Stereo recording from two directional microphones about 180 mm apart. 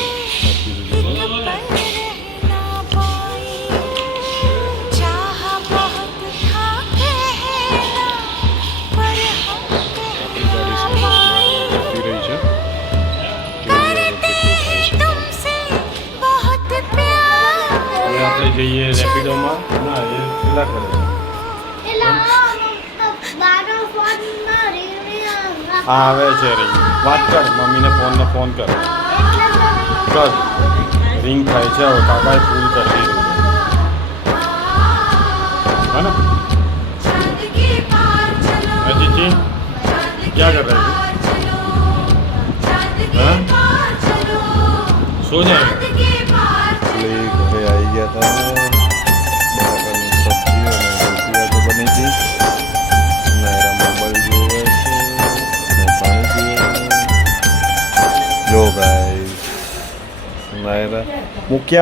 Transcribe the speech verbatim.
જઈએ રેપિડોમાં ના એ પેલા કરે હા આવે છે રિંગ વાત કર મમ્મીને ફોનને ફોન કર કર રિંગ થાય છે હવે કાકાએ ફૂલ કરી દીધું है ना अजीत जी क्या कर रहे हैं सो जाएगा ઘરે આવી ગયા હતા બટાકાની સબ્જી અને રોટલી આજે બની હતી નાયરા મોબાઈલ જોવે છે અને પાણી પીવે છે જો ગાઈસ નાયરા મૂક્યા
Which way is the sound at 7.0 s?
Centre (ahead or behind).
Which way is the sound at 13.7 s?
Centre (ahead or behind).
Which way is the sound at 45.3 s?
25° right (ahead or behind).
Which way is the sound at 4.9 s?
Centre (ahead or behind).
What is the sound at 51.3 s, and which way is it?
Music, centre (ahead or behind).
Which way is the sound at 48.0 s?
Centre (ahead or behind).